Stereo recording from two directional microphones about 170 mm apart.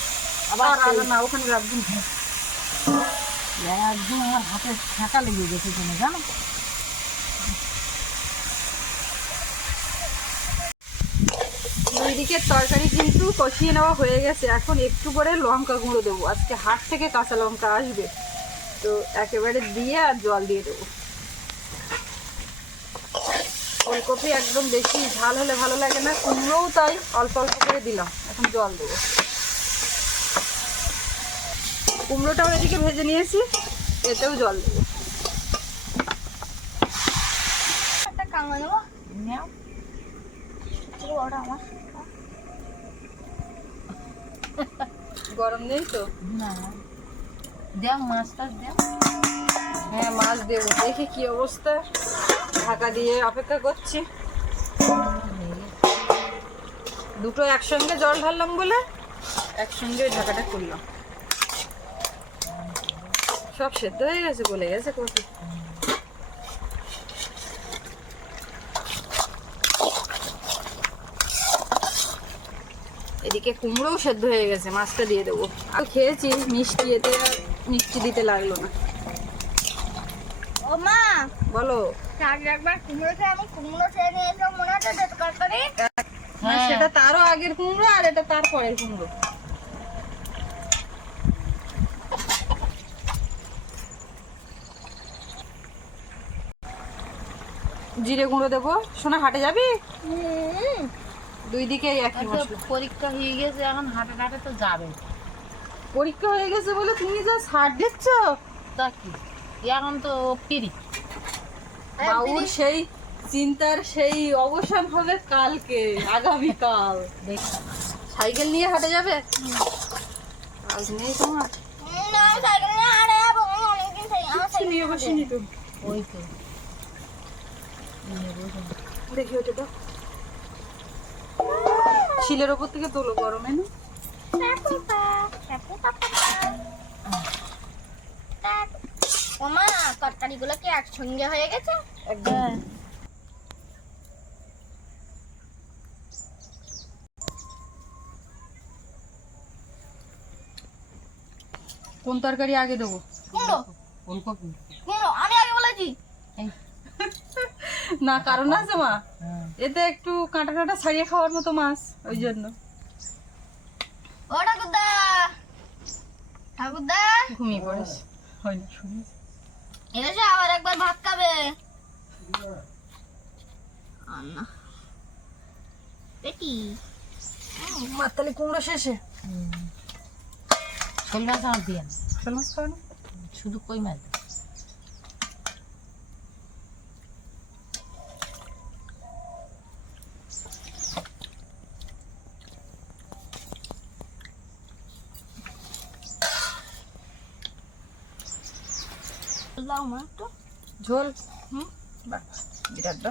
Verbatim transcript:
আবার না ওখানে রাখবেন একদম আমার হাতে ছাঁকা লেগে গেছে জন্য জানো দুই দিকের তরকারি কিন্তু কষিয়ে নেওয়া হয়ে গেছে এখন একটু করে লঙ্কা গুঁড়ো দেবো আজকে হাট থেকে কাঁচা লঙ্কা আসবে তো একেবারে দিয়ে আর জল দিয়ে দেবো ফুলকপি একদম বেশি ঝাল হলে ভালো লাগে না কুমড়োও তাই অল্প অল্প করে দিলাম এখন জল দেবো কুমড়োটাও এদিকে ভেজে নিয়েছি এতেও জল দেবো একটা কাঁঙা দেবো নাও ওটা আমার গরম নেই তো না দেও মাছ টাছ দেও হ্যাঁ মাছ দেবো দেখি কি অবস্থা ঢাকা দিয়ে অপেক্ষা করছি দুটো একসঙ্গে জল ঢাললাম বলে একসঙ্গে ঢাকাটা খুললাম সব সেদ্ধ হয়ে গেছে গলে গেছে কপি এদিকে কুমড়োও সেদ্ধ হয়ে গেছে মাছটা দিয়ে দেবো আর খেয়েছি মিষ্টি এতে আর মিষ্টি দিতে লাগলো না ও মা বলো একবার কুমড়ো খেয়ে আমি কুমড়ো খেয়ে নিয়েছি মনে হচ্ছে তরকারি সেটা তারও আগের কুমড়ো আর এটা তারপরের কুমড়ো জিরে গুঁড়ো দেবো সোনা হাটে যাবি দুই দিকে একই মশলা পরীক্ষা হয়ে গেছে এখন হাটে হাটে তো যাবে পরীক্ষা হয়ে গেছে বলে তুমি যা ছাড় দিচ্ছ তা কি এখন তো ফ্রি বাবুর সেই চিন্তার সেই অবসান হবে কালকে আগামীকাল সাইকেল নিয়ে হাটে যাবে আজ নেই তোমার না সাইকেল নিয়ে হাটে যাবো অনেকদিন থেকে আমার সাইকেল নিয়ে বসিনি তো ওই তো দেখি ওটা শিলের ওপর থেকে তোলো গরমে না ওমা তরকারিগুলো কি একসঙ্গে হয়ে গেছে একদম কোন তরকারি আগে দেবো ফুলকপি আমি আগে বলেছি না কারণ আছে মা এতে একটু কাঁটা কাঁটা ছাড়িয়ে খাওয়ার মতো মাছ ওই জন্য ও ঠাকুরদা ঠাকুরদা ঘুমিয়ে পড়েছে হয়নি শুনি এসে আবার একবার ভাত খাবে আন্না পেটি মাতালি কুমড়ো শেষে শোল মাছ আমার দিয়ে শোল মাছ খাবে না শুধু কই মাছ ঝোল হুম বিরাট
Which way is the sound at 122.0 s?
35° left (ahead or behind).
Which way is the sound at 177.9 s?
20° right (ahead or behind).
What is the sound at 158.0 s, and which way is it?
A woman's voice, 5° right (ahead or behind).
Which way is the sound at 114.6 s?
40° right (ahead or behind).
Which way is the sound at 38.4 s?
15° left (ahead or behind).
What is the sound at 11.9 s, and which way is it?
Stir, centre (ahead or behind).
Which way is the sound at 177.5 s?
Centre (ahead or behind).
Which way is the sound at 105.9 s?
10° right (ahead or behind).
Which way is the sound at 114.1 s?
5° right (ahead or behind).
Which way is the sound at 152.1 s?
Centre (ahead or behind).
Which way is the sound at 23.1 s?
Centre (ahead or behind).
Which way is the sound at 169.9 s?
5° left (ahead or behind).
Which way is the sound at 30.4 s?
15° left (ahead or behind).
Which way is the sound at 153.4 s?
10° left (ahead or behind).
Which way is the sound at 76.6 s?
20° left (ahead or behind).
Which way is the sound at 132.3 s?
Centre (ahead or behind).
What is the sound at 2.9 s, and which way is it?
Music, 20° right (ahead or behind).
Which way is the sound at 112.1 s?
5° right (ahead or behind).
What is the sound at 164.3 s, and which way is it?
A woman's voice, 10° left (ahead or behind).